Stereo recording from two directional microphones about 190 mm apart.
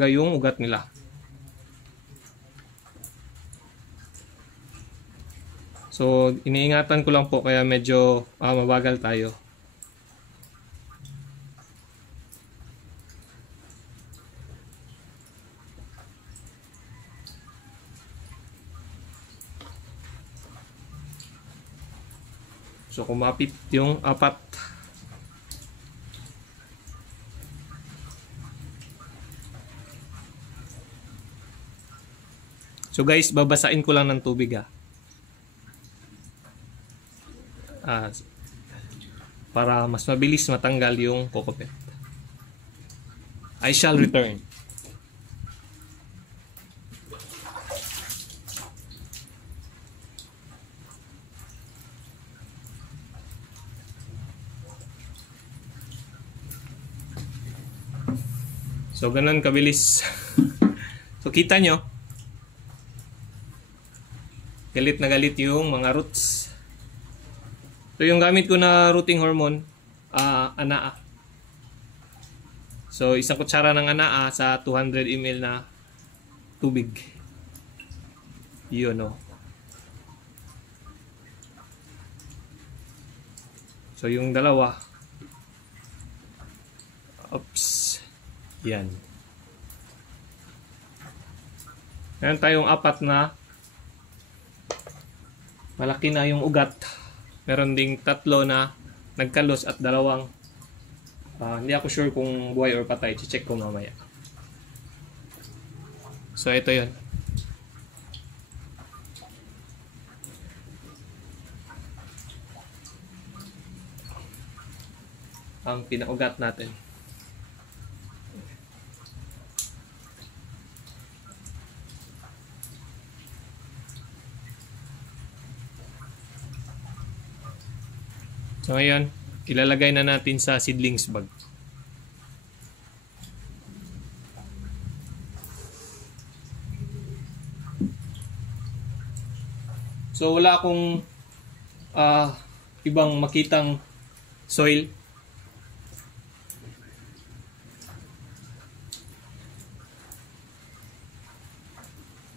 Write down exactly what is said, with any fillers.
yung ugat nila. So iniingatan ko lang po kaya medyo ah, mabagal tayo. So kumapit yung apat. So guys, babasain ko lang ng tubig ha. Ah, para mas mabilis matanggal yung kokopet. I shall return. So ganun kabilis. So kita nyo, galit na galit yung mga roots. So yung gamit ko na rooting hormone, uh, Anaa. So isang kutsara ng Anaa sa two hundred milliliters na tubig. Yun o. So yung dalawa, oops, yan. Meron tayong apat na malaki na yung ugat. Meron ding tatlo na nagkalos at dalawang uh, hindi ako sure kung buhay or patay. I-check ko mamaya. So ito yun. Ang pinaugat natin. So ngayon, ilalagay na natin sa seedlings bag. So wala akong uh, ibang makitang soil.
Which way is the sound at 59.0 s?
55° left (ahead or behind).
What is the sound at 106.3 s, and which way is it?
Speech, 50° left (ahead or behind).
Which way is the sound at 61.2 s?
60° left (ahead or behind).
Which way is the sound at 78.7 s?
60° left (ahead or behind).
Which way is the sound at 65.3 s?
55° left (ahead or behind).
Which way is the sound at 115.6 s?
60° left (ahead or behind).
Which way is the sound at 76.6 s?
60° left (ahead or behind).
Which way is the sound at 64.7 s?
55° left (ahead or behind).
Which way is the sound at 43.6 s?
60° left (ahead or behind).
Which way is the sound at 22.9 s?
60° left (ahead or behind).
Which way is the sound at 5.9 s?
60° left (ahead or behind).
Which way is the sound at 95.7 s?
45° left (ahead or behind).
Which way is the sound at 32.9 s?
65° left (ahead or behind).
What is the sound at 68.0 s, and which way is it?
Speech, 60° left (ahead or behind).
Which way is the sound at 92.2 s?
60° left (ahead or behind).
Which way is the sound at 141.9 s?
55° left (ahead or behind).